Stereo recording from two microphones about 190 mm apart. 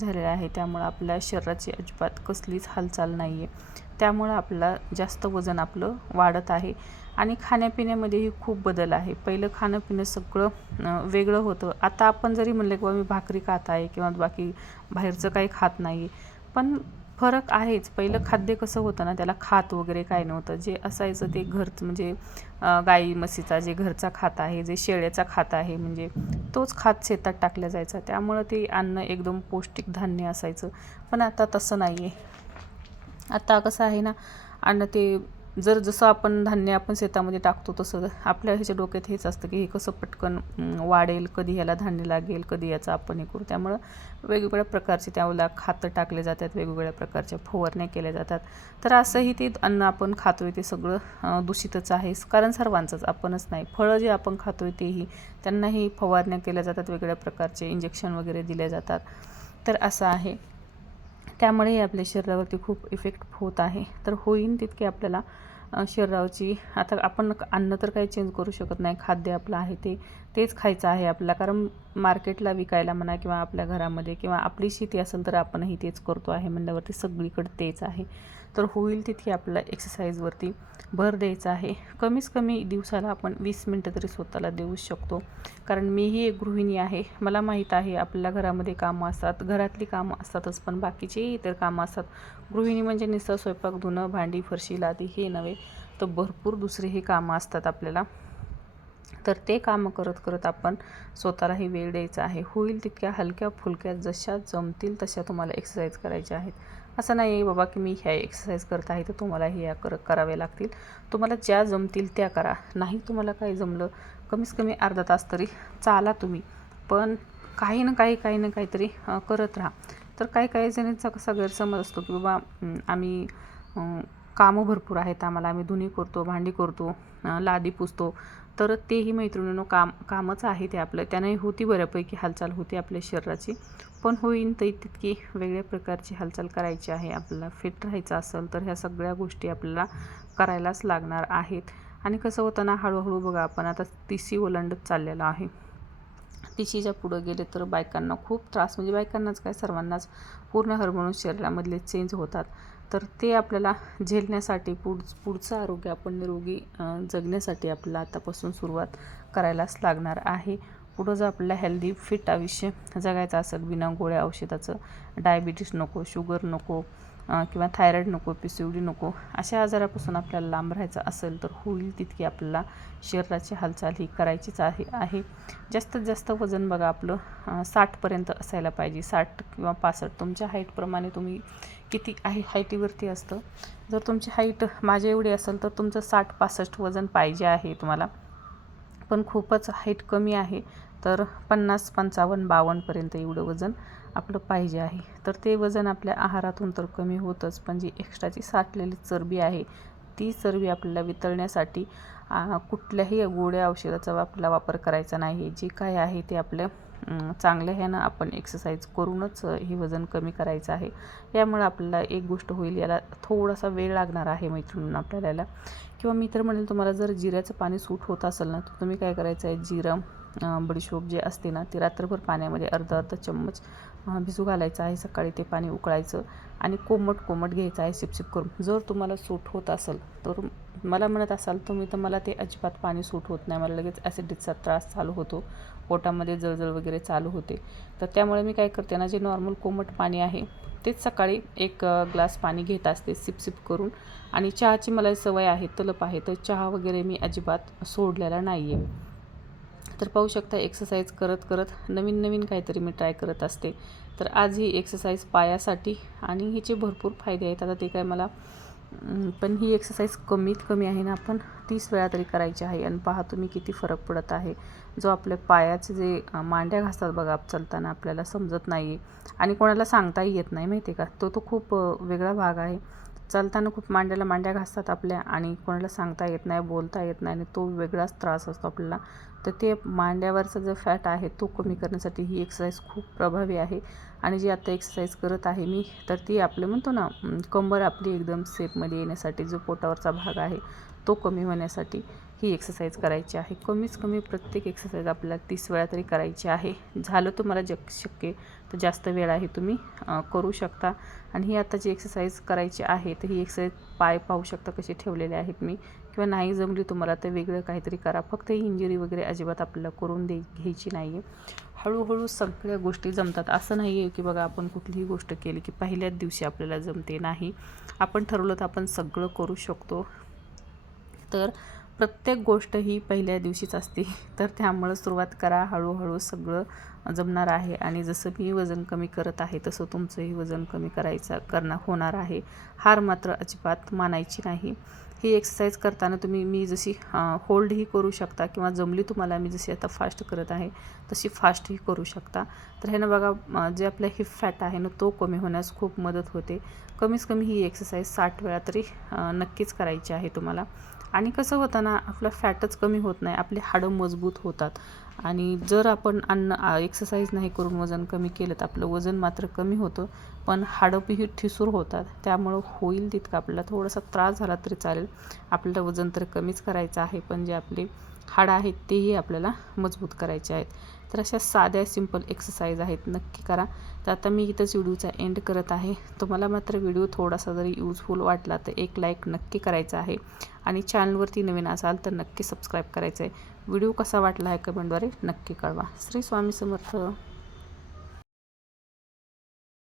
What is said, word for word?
झालेला आहे, त्यामुळे आपल्या शरीराची अजिबात कसलीच हालचाल नाही आहे. त्यामुळे आपला जास्त वजन आपलं वाढत आहे. आणि खाण्यापिण्यामध्येही खूप बदल आहे. पहिलं खाणं पिणं सगळं वेगळं होतं. आता आपण जरी म्हणलं की मी भाकरी खात आहे किंवा बाकी बाहेरचं काही खात नाही, पण फरक आहेच. पहिलं खाद्य कसं होतं ना, त्याला खात वगैरे काय नव्हतं. जे असायचं ते घरचं, म्हणजे गाई म्हशीचा जे घरचा खात आहे, जे शेळ्याचा खात आहे, म्हणजे तोच खात शेतात टाकला जायचा. त्यामुळं ते अन्न एकदम पौष्टिक धान्य असायचं. पण आता तसं नाही आहे. आता कसं आहे ना, अन्न ते जर जसं आपण धान्य आपण शेतामध्ये टाकतो तसं आपल्या ह्याच्या डोक्यात हेच असतं की हे कसं पटकन वाढेल, कधी ह्याला धान्य लागेल, कधी याचा आपण हे करू. त्यामुळं वेगवेगळ्या प्रकारचे त्याला खातं टाकले जातात, वेगवेगळ्या प्रकारच्या फवारण्या केल्या जातात. तर असंही ते अन्न आपण खातोय ते सगळं दूषितच आहे. कारण सर्वांचंच, आपणच नाही. फळं जे आपण खातोय तेही, त्यांनाही फवारण्या केल्या जातात, वेगवेगळ्या प्रकारचे इंजेक्शन वगैरे दिले जातात. तर असं आहे. त्यामुळे आपल्या शरीरावरती खूप इफेक्ट होत आहे. तर होईन तितके आपल्याला शरीरावरची, आता आपण अन्न तर काही चेंज करू शकत नाही. खाद्य आपलं आहे ते तेच खायचं आहे आपल्याला. कारण मार्केटला विकायला म्हणा किंवा आपल्या घरामध्ये किंवा आपली शेती असेल तर आपणही तेच करतो आहे म्हणल्यावरती सगळीकडे तेच आहे. तर होईल तितके आपल्याला एक्सरसाइजवरती भर द्यायचा आहे. कमीत कमी दिवसाला आपण वीस मिनटं तरी स्वतःला देऊ शकतो. कारण मीही एक गृहिणी आहे. मला माहीत आहे आपल्या घरामध्ये कामं असतात, घरातली कामं असतातच, पण बाकीचेही इतर कामं असतात. गृहिणी म्हणजे नुसतं स्वयंपाक, धुणं, भांडी, फरशी, लादी हे नव्हे, तर भरपूर दुसरेही कामं असतात आपल्याला. तर ते कामं करत करत आपण स्वतःलाही वेळ द्यायचा आहे. होईल तितक्या हलक्या फुलक्या जशा जमतील तशा तुम्हाला एक्सरसाइज करायच्या आहेत. असं नाही आहे बाबा की मी ह्या एक्सरसाइज करत आहे तर तुम्हाला हे या कर करावे लागतील. तुम्हाला ज्या जमतील त्या करा. नाही तुम्हाला काही जमलं, कमीत कमी अर्धा तास तरी चाला तुम्ही, पण काही ना काही काही ना काहीतरी करत राहा. तर काही काही जणींचा कसा गैरसमज असतो की बाबा आम्ही कामं भरपूर आहेत आम्हाला, आम्ही धुणी करतो, भांडी करतो, लादी पुसतो, तर तेही मैत्रिणींनो काम कामच आहे ते आपलं. त्याने होती बऱ्यापैकी हालचाल होती आपल्या शरीराची. पण होईन तर तितकी वेगळ्या प्रकारची हालचाल करायची आहे. आपल्याला फिट राहायचं असेल तर ह्या सगळ्या गोष्टी आपल्याला करायलाच लागणार आहेत. आणि कसं होतं ना, हळूहळू बघा आपण आता तिशी ओलांडत चाललेला आहे. तिशीच्या पुढं गेले तर बायकांना खूप त्रास, म्हणजे बायकांनाच काय सर्वांनाच पूर्ण हार्मोन शरीरामधले चेंज होतात. तर ते आपल्याला झेलण्यासाठी पुढ पुढचं आरोग्य आपण निरोगी जगण्यासाठी आपल्याला आतापासून सुरुवात करायलाच लागणार आहे. पुढं जर आपल्याला हेल्दी फिट आयुष्य जगायचं असेल, बिना गोळ्या औषधाचं, डायबिटीस नको, शुगर नको किंवा थायरॉईड नको, पी सी ओ डी नको, अशा आजारापासून आपल्याला लांब राहायचं असेल तर होईल तितकी आपल्याला शरीराची हालचाल ही करायचीच आहे आहे जास्तीत जास्त वजन बघा आपलं साठपर्यंत असायला पाहिजे. साठ किंवा पासष्ट तुमच्या हाईटप्रमाणे तुम्ही किती आहे हाईटीवरती असतं. जर तुमची हाईट माझ्या एवढी असेल तर तुमचं साठ पासष्ट वजन पाहिजे आहे तुम्हाला. पण खूपच हाईट कमी आहे तर पन्नास पंचावन्न बावन्नपर्यंत एवढं वजन आपलं पाहिजे आहे. तर ते वजन आपल्या आहारातून तर कमी होतंच, पण जी एक्स्ट्राची साठलेली चरबी आहे ती चरबी आपल्याला वितळण्यासाठी कुठल्याही गोळ्या औषधाचा आपल्याला वापर करायचा नाही. जे काय आहे ते आपल्या चांगल्या ह्यानं आपण एक्सरसाइज करूनच हे वजन कमी करायचं आहे. यामुळे आपल्याला एक गोष्ट होईल, याला थोडासा वेळ लागणार आहे मैत्रिणींना आपल्याला. किंवा मी तर म्हणेल तुम्हाला जर जिऱ्याचं पाणी सूट होत असेल ना, तर तुम्ही काय करायचं आहे, जिरं बडीशोप जे असते ना ते रात्रभर पाण्यामध्ये अर्धा अर्धा चम्मच भिजू घालायचं आहे. सकाळी ते पाणी उकळायचं आणि कोमट कोमट घ्यायचं आहे सिपसिप करून. जर तुम्हाला सूट होत असेल तर मला म्हणत असाल तुम्ही तर मला ते अजिबात पाणी सूट होत नाही, मला लगेच ॲसिडिटीचा त्रास चालू होतो, पोटामध्ये जळजळ वगैरे चालू होते. तर त्यामुळे मी काय करते ना, जे नॉर्मल कोमट पाणी आहे तेच सकाळी एक ग्लास पाणी घेत असते सिपसिप करून. आणि चहाची मला सवय आहे, तलप आहे, तर चहा वगैरे मी अजिबात सोडलेला नाही आहे. तर पाहू शकता एक्सरसाइज करत करत नवीन नवीन काहीतरी मी ट्राय करत असते. तर आज ही एक्सरसाइज पायासाठी आणि हिचे भरपूर फायदे आहेत. आता ते काय मला पण ही एक्सरसाइज कमीत कमी आहे ना, आपण तीस वेळा तरी करायची आहे. आणि पहा तुम्ही किती फरक पडत आहे. जो आपल्या पायाचे जे मांड्या घासतात बघा चालताना आपल्याला समजत नाही आणि कोणाला सांगताही येत नाही माहिती आहे का, तो तो खूप वेगळा भाग आहे. चालताना खूप मांड्याला मांड्या घासतात आपल्या आणि कोणाला सांगता येत नाही, बोलता येत नाही आणि तो वेगळाच त्रास असतो आपल्याला. तर ते मांड्यावरचा जो फॅट आहे तो कमी करण्यासाठी ही एक्सरसाइज खूप प्रभावी आहे. आणि जी आता एक्सरसाइज करत आहे मी, तर ती आपले म्हणतो ना कंबर आपली एकदम सेपमध्ये येण्यासाठी, जो पोटावरचा भाग आहे तो कमी होण्यासाठी ही एक्सरसाइज करायची आहे. कमीच कमी प्रत्येक एक्सरसाइज आपल्याला तीस वेळा तरी करायची आहे. झालं तुम्हाला जग शक्य तर जास्त वेळाही तुम्ही करू शकता. आणि ही आता जी एक्सरसाइज करायची आहे तर ही एक्सरसाइज पाय पाहू शकता कसे ठेवलेले आहेत मी. किंवा नाही जमली तुम्हाला तर वेगळं काहीतरी करा, फक्त ही इंजुरी वगैरे अजिबात आपल्याला करून दे घ्यायची नाही आहे. हळूहळू सगळ्या गोष्टी जमतात. असं नाही आहे की बघा आपण कुठलीही गोष्ट केली की पहिल्याच दिवशी आपल्याला जमते, नाही. आपण ठरवलं तर आपण सगळं करू शकतो. तर प्रत्येक गोष्ट ही पहिल्या दिवशीच असते. तर त्यामुळं सुरुवात करा, हळूहळू सगळं जमणार आहे. आणि जसं मी वजन कमी करत आहे तसं तुमचंही वजन कमी करायचं करणार होणार आहे. हार मात्र अजिबात मानायची नाही. ही एक्सरसाइज करताना तुम्ही मी जशी होल्डही करू शकता किंवा जमली तुम्हाला मी जशी आता फास्ट करत आहे तशी फास्टही करू शकता. तर ह्यानं बघा जे आपल्या हिप फॅट आहे ना तो कमी होण्यास खूप मदत होते. कमीत कमी ही एक्सरसाइज साठ वेळा तरी नक्कीच करायची आहे तुम्हाला. आणि कसं होतं ना, आपलं फॅटच कमी होत नाही, आपले हाडं मजबूत होतात. आणि जर आपण अन्न एक्सरसाइज नाही करून वजन कमी केलं तर आपलं वजन मात्र कमी होतं, पण हाडंही ठिसूर होतात. त्यामुळं होईल तितका आपल्याला थोडासा त्रास झाला तरी चालेल, आपल्याला वजन तर कमीच करायचं आहे, पण जे आपले हाडं आहेत तेही आपल्याला मजबूत करायचे आहेत. तर अशा साध्या सिंपल एक्सरसाइज आहेत, नक्की करा. तर आता मी इथंच व्हिडिओचा एंड करत आहे. तुम्हाला मात्र व्हिडिओ थोडासा जरी यूजफुल वाटला तर एक लाईक नक्की करायचा आहे. आणि चॅनलवरती नवीन असाल तर नक्की सबस्क्राईब करायचं आहे. व्हिडिओ कसा वाटला आहे कमेंटद्वारे नक्की कळवा. श्री स्वामी समर्थ.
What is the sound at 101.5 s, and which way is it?
A woman's voice, 5° right (ahead or behind).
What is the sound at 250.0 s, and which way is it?
A woman's voice, 20° right (ahead or behind).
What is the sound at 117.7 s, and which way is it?
A woman's voice, centre (ahead or behind).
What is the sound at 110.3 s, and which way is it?
A woman's voice, 5° right (ahead or behind).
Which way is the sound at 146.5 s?
20° right (ahead or behind).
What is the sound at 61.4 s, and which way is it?
A woman's voice, 15° right (ahead or behind).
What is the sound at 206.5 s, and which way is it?
A woman's voice, 15° right (ahead or behind).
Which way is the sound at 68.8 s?
15° right (ahead or behind).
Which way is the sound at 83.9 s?
15° right (ahead or behind).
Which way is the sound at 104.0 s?
20° right (ahead or behind).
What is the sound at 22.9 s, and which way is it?
A woman's voice, 10° right (ahead or behind).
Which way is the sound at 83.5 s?
Centre (ahead or behind).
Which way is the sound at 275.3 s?
15° right (ahead or behind).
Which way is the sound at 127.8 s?
15° right (ahead or behind).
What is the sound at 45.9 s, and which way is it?
A woman's voice, 15° right (ahead or behind).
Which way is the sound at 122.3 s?
5° right (ahead or behind).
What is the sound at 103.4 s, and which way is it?
A woman's voice, 15° right (ahead or behind).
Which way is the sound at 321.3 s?
30° right (ahead or behind).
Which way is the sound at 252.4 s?
25° right (ahead or behind).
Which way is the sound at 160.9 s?
15° right (ahead or behind).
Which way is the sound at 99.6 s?
15° right (ahead or behind).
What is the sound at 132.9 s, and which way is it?
Speech, centre (ahead or behind).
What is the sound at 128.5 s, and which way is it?
A woman's voice, centre (ahead or behind).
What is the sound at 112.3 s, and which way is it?
A woman's voice, centre (ahead or behind).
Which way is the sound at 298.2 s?
10° right (ahead or behind).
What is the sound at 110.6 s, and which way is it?
A woman's voice, 15° right (ahead or behind).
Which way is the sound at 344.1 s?
20° right (ahead or behind).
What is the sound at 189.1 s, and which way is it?
A woman's voice, 15° right (ahead or behind).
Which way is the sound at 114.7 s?
15° right (ahead or behind).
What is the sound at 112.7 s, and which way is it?
A woman's voice, 20° right (ahead or behind).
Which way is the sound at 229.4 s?
25° right (ahead or behind).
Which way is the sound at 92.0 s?
5° right (ahead or behind).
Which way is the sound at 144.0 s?
Centre (ahead or behind).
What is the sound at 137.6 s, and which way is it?
A woman's voice, 10° right (ahead or behind).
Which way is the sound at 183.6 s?
20° right (ahead or behind).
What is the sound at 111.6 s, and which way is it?
A woman's voice, 15° right (ahead or behind).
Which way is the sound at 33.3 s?
20° right (ahead or behind).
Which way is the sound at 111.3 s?
5° left (ahead or behind).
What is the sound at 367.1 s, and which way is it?
A woman's voice, 20° right (ahead or behind).